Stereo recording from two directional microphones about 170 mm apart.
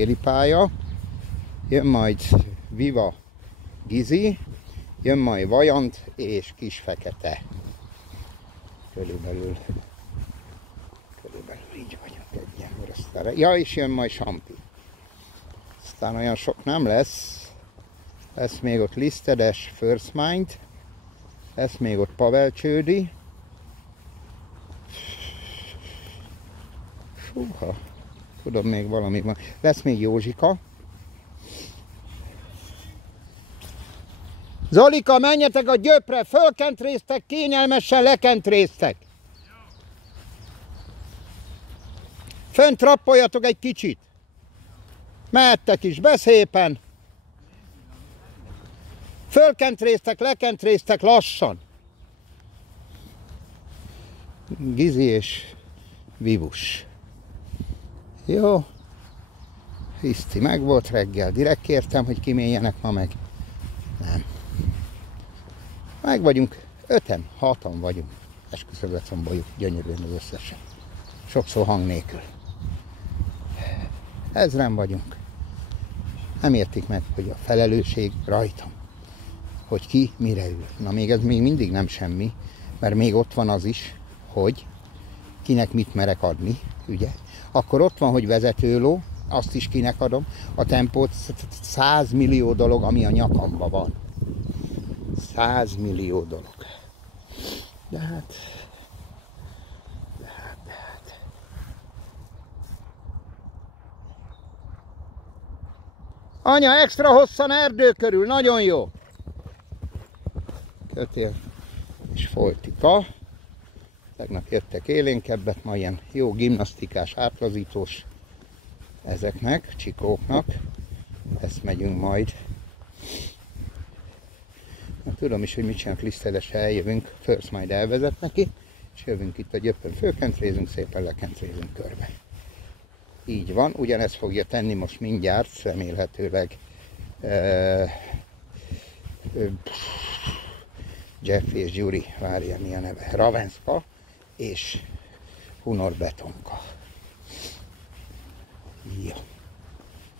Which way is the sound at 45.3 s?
45° left (ahead or behind).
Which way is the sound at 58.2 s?
40° left (ahead or behind).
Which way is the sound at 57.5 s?
50° left (ahead or behind).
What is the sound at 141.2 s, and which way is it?
Speech, 50° left (ahead or behind).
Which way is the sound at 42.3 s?
45° left (ahead or behind).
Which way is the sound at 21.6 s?
50° left (ahead or behind).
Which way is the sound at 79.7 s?
50° left (ahead or behind).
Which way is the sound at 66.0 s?
50° left (ahead or behind).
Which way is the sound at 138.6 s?
55° left (ahead or behind).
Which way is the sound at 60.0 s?
55° left (ahead or behind).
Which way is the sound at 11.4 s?
45° left (ahead or behind).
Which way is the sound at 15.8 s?
45° left (ahead or behind).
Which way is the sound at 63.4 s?
50° left (ahead or behind).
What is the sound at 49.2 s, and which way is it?
Speech, 50° left (ahead or behind).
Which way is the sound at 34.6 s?
25° left (ahead or behind).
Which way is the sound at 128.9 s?
55° left (ahead or behind).